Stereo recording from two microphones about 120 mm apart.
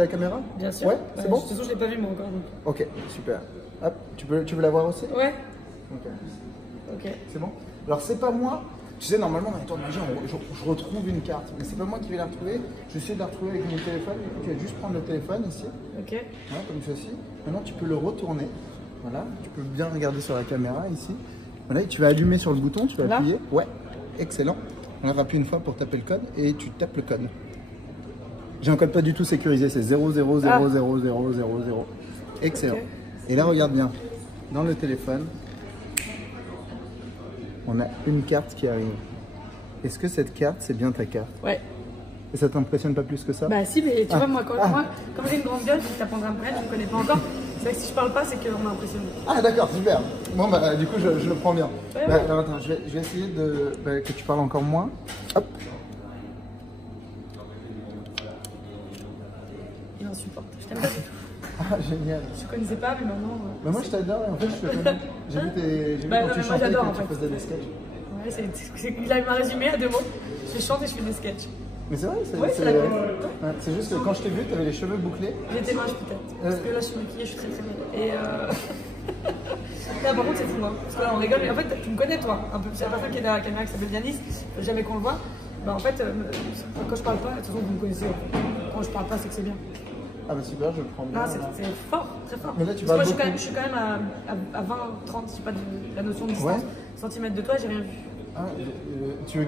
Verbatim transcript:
La caméra? Bien sûr. Ouais, c'est euh, bon. De toute façon, je l'ai pas vu moi encore. Donc. Ok, super. Hop, tu veux, tu veux la voir aussi? Ouais. Ok. Ok. C'est bon. Alors c'est pas moi. Tu sais, normalement dans les tours de magie, je, je retrouve une carte, mais c'est pas moi qui vais la retrouver. Je vais essayer de la retrouver avec mon téléphone. Tu vas juste prendre le téléphone ici. Ok. Ouais, comme ceci. Maintenant, tu peux le retourner. Voilà. Tu peux bien regarder sur la caméra ici. Voilà. Et tu vas allumer sur le bouton. Tu vas Là appuyer. Ouais. Excellent. On appuie une fois pour taper le code et tu tapes le code. J'ai un code pas du tout sécurisé, c'est zéro zéro zéro zéro zéro zéro zéro. Excellent. Okay. Et là, regarde bien, dans le téléphone, on a une carte qui arrive. Est-ce que cette carte, c'est bien ta carte? Ouais. Et ça t'impressionne pas plus que ça? Bah si, mais tu ah. vois, moi, quand, ah. moi, comme j'ai une grande gueule, je t'apprendrai après, je ne connais pas encore. C'est vrai que si je parle pas, c'est qu'on m'impressionne. Ah d'accord, super. Bon, bah du coup, je, je le prends bien. Ouais, bah, ouais. Alors, attends, je vais, je vais essayer de bah, que tu parles encore moins. Hop. Il insupporte. Je t'aime pas du tout. Ah, génial. Je ne connaissais pas, mais maintenant. Euh, bah, moi, je t'adore et en fait, je te connais. J'ai vu, tes... vu bah, quand non, tu chantais et quand tu faisais des sketchs. Ouais, c'est, c'est, il a résumé à deux mots. Je chante et je fais des sketchs. Mais c'est vrai, c'est ouais, c'est euh, ouais, c'est juste que quand je t'ai vu, tu avais les cheveux bouclés. J'étais moche peut-être. Euh... Parce que là, je suis maquillée, je suis très très belle. Et euh... là, par contre, c'est fou. Hein. Parce que là, on rigole. Mais en fait, tu me connais, toi. Un peu. C'est la personne qui est derrière la caméra qui s'appelle Yanis. Jamais qu'on le voit. Bah, en fait, euh, quand je parle pas, de toute façon, vous me connaissez. Quand je parle pas, c'est que c'est bien. Ah bah super, je le prends bien. Ah, c'est fort, très fort. Mais là, tu Parce que moi, je suis, quand même, je suis quand même à, à, à vingt, trente, je sais pas, de la notion de distance, ouais. centimètres de toi, j'ai rien vu. Ah, euh, tu veux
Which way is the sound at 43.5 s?
30° left (ahead or behind).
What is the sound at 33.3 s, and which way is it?
Speech, 50° right (ahead or behind).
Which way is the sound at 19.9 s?
25° right (ahead or behind).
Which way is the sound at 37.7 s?
35° right (ahead or behind).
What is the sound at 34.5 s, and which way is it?
A man's voice, 5° right (ahead or behind).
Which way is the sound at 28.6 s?
50° right (ahead or behind).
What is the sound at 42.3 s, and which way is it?
Speech, 15° right (ahead or behind).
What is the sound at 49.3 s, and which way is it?
A man's voice, 5° right (ahead or behind).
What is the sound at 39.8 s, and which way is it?
Speech, 20° right (ahead or behind).